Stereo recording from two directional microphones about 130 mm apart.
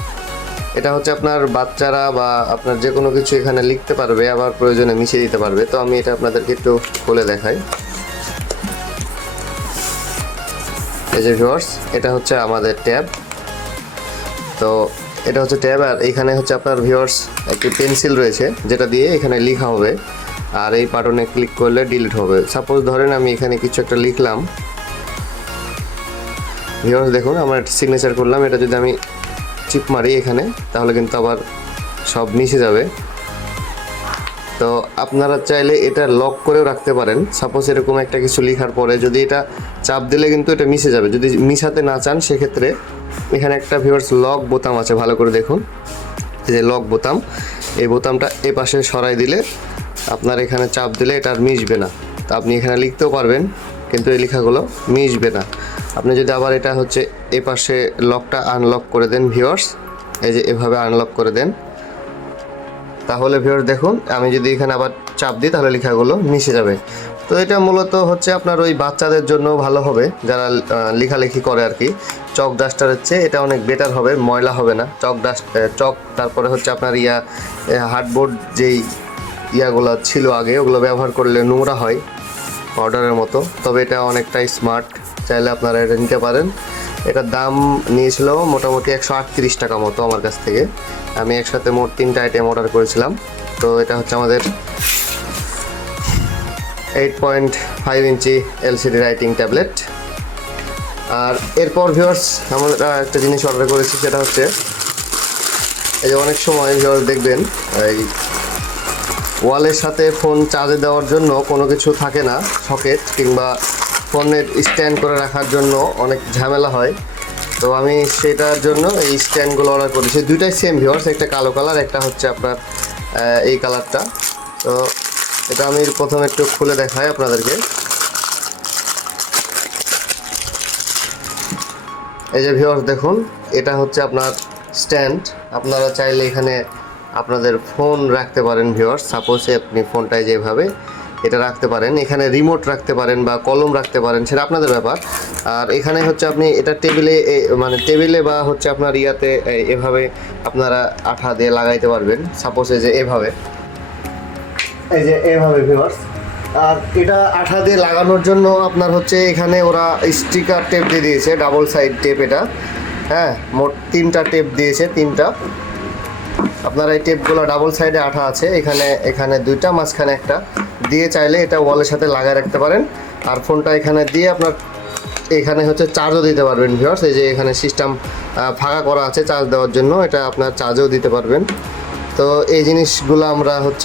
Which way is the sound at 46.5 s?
20° left (ahead or behind).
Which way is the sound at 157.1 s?
85° left.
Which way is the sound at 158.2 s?
35° left (ahead or behind).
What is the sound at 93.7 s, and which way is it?
Speech, 25° left (ahead or behind).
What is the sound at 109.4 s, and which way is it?
Speech, 25° left (ahead or behind).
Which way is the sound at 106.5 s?
50° left (ahead or behind).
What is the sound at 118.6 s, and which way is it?
Speech, 30° left (ahead or behind).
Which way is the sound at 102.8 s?
20° left (ahead or behind).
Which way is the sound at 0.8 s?
30° left (ahead or behind).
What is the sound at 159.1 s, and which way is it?
Speech, 25° left (ahead or behind).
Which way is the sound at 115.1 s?
30° left (ahead or behind).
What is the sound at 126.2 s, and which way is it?
Speech, 25° left (ahead or behind).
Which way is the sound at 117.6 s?
60° left (ahead or behind).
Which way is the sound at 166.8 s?
30° left (ahead or behind).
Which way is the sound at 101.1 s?
30° left (ahead or behind).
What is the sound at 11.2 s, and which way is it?
Speech, 25° left (ahead or behind).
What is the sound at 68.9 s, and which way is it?
Speech, 20° left (ahead or behind).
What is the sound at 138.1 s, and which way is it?
Speech, 30° left (ahead or behind).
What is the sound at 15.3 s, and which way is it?
Speech, 25° left (ahead or behind).